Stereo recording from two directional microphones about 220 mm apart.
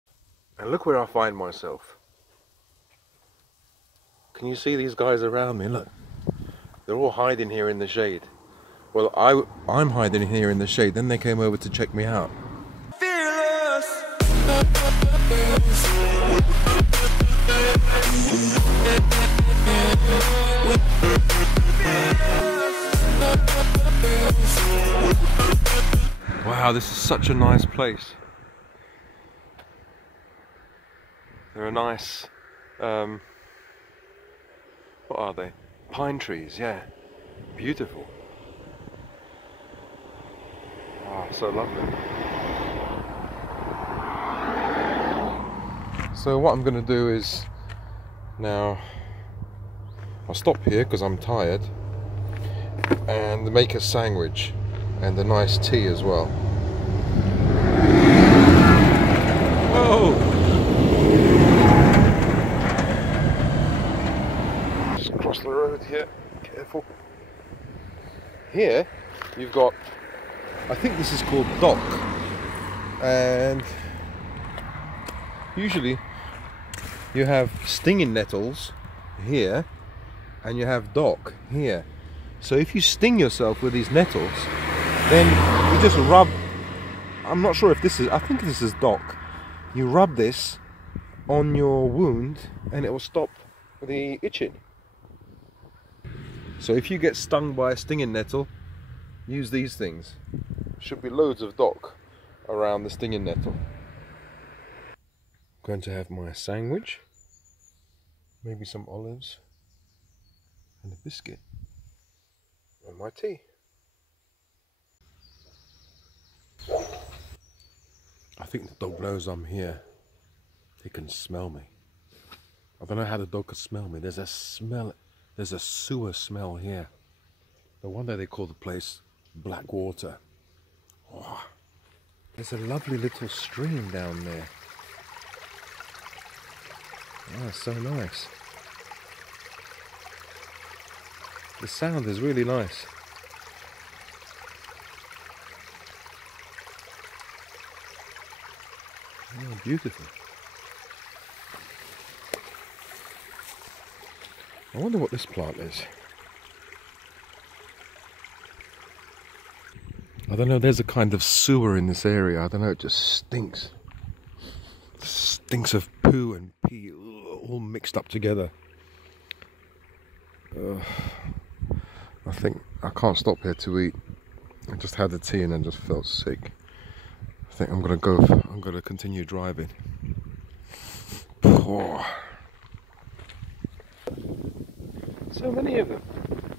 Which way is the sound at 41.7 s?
35° right (ahead or behind).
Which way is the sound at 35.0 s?
Centre (ahead or behind).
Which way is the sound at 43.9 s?
5° right (ahead or behind).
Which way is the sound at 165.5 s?
10° left (ahead or behind).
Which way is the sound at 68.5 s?
Centre (ahead or behind).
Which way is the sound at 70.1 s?
50° left (ahead or behind).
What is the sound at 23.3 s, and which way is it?
Music, centre (ahead or behind).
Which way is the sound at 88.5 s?
5° left (ahead or behind).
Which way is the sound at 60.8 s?
30° right (ahead or behind).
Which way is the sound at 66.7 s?
15° left (ahead or behind).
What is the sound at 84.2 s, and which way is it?
Vehicle, 50° left (ahead or behind).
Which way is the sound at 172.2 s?
10° right (ahead or behind).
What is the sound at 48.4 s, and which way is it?
Speech, centre (ahead or behind).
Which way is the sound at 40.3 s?
30° right (ahead or behind).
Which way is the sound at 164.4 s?
25° right (ahead or behind).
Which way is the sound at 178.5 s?
15° left (ahead or behind).